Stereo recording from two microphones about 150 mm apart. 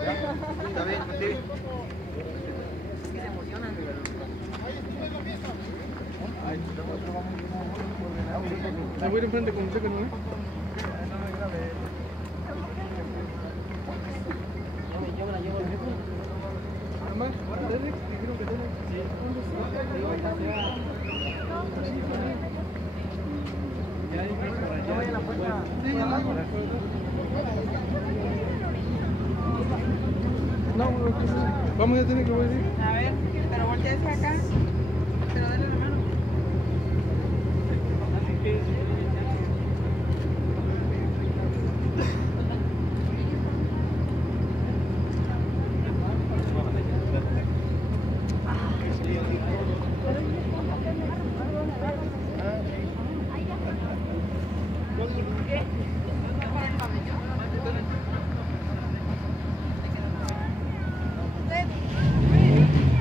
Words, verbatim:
Está bien, sí. Es que se emocionan. Me voy de enfrente con usted, ¿no? Yo me la llevo al metro. ¿Además? ¿Ustedes dijeron que tengo? Sí. Ya voy a la puerta. Sí, ya vamos. No, vamos a tener que volver. A ver, pero volteese acá. Pero dale la mano. Así que...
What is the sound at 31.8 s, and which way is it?
Speech, 55° left (ahead or behind).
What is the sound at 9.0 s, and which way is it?
Speech, 55° right (ahead or behind).